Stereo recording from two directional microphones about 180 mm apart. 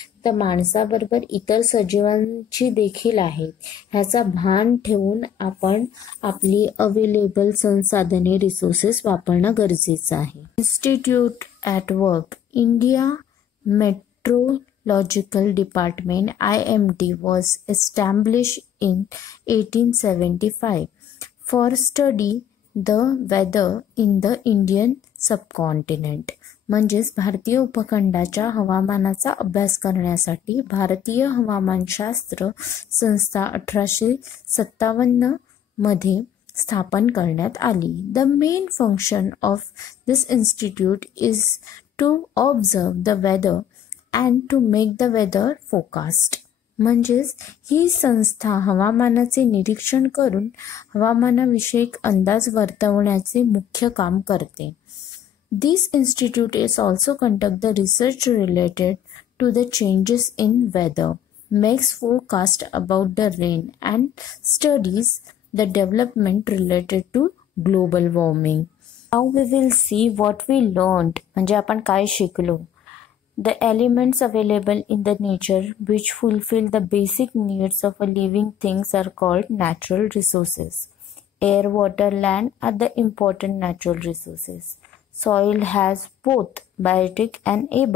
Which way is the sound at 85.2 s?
5° left (ahead or behind).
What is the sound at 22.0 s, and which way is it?
A woman's voice, 15° left (ahead or behind).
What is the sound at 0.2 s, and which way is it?
Speech, 25° left (ahead or behind).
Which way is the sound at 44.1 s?
20° left (ahead or behind).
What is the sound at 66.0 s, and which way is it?
A woman's voice, 20° left (ahead or behind).